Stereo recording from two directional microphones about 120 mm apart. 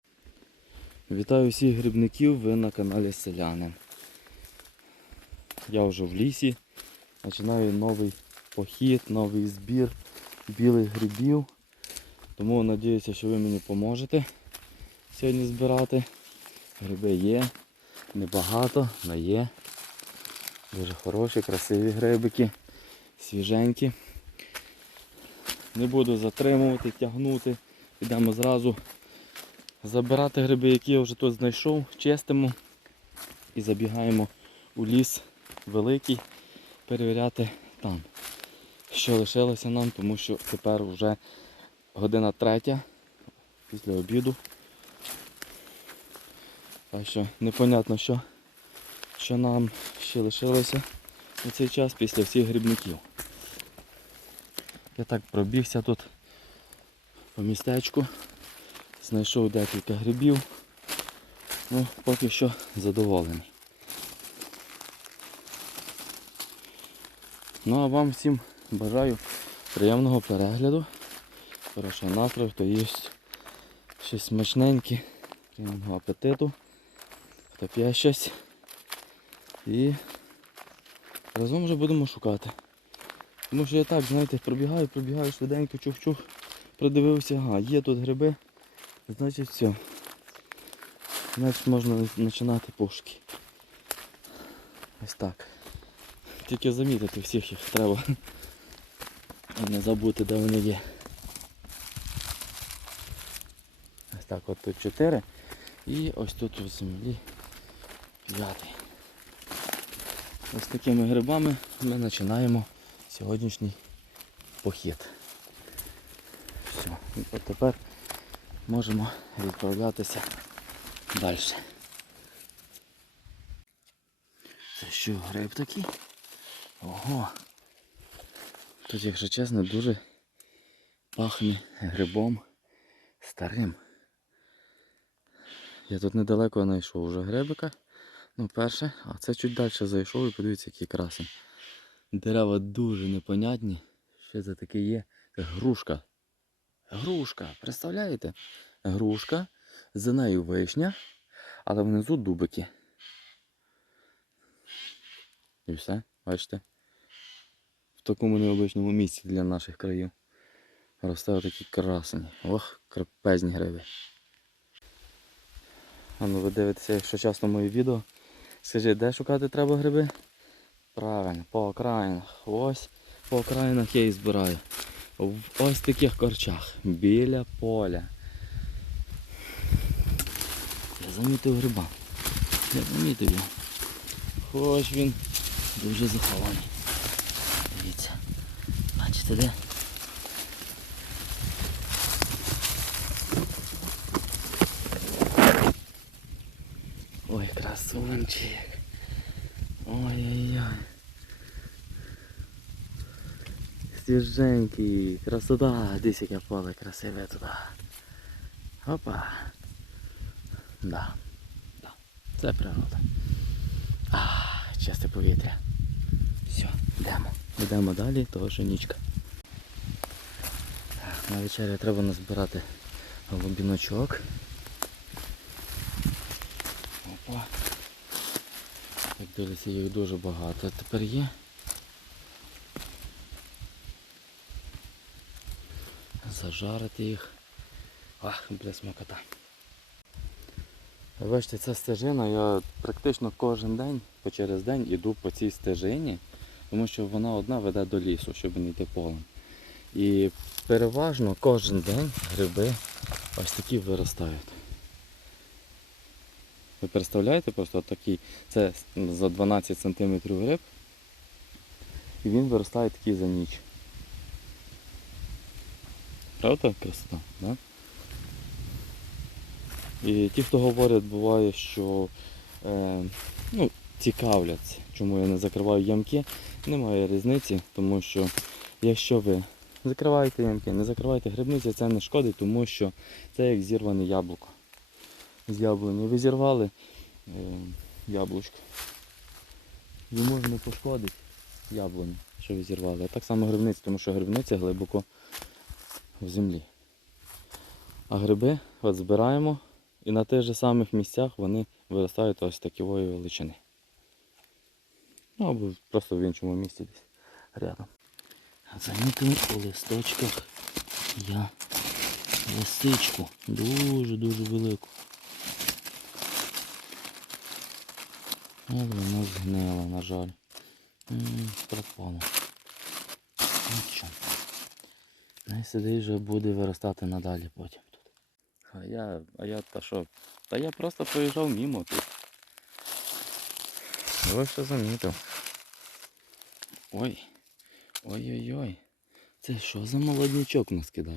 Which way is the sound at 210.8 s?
30° left (ahead or behind).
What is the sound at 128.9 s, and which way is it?
Speech, 40° left (ahead or behind).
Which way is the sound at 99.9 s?
70° left (ahead or behind).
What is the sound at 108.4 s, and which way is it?
Speech, 55° left (ahead or behind).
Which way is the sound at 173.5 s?
60° left (ahead or behind).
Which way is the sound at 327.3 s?
45° left (ahead or behind).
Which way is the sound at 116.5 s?
20° left (ahead or behind).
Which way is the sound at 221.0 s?
15° left (ahead or behind).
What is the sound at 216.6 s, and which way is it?
Whispering, 50° left (ahead or behind).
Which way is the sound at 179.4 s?
90° left.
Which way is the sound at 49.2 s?
90° left.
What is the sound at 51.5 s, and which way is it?
Speech, 90° left.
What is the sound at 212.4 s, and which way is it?
Speech, 40° left (ahead or behind).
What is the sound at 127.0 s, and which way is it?
Speech, 25° left (ahead or behind).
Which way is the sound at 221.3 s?
30° left (ahead or behind).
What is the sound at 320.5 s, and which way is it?
Music, 20° left (ahead or behind).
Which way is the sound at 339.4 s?
90° left.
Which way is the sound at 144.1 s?
30° left (ahead or behind).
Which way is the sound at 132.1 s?
5° left (ahead or behind).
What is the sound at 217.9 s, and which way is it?
Speech, 45° left (ahead or behind).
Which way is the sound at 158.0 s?
55° left (ahead or behind).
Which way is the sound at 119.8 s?
55° left (ahead or behind).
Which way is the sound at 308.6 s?
35° left (ahead or behind).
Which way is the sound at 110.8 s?
85° left.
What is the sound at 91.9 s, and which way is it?
Speech, 65° left (ahead or behind).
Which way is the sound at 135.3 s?
40° left (ahead or behind).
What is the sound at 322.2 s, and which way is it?
Crumpling, 10° right (ahead or behind).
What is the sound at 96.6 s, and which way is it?
Speech, 65° left (ahead or behind).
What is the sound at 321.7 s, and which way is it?
Speech, 70° left (ahead or behind).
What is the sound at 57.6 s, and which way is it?
Speech, 50° left (ahead or behind).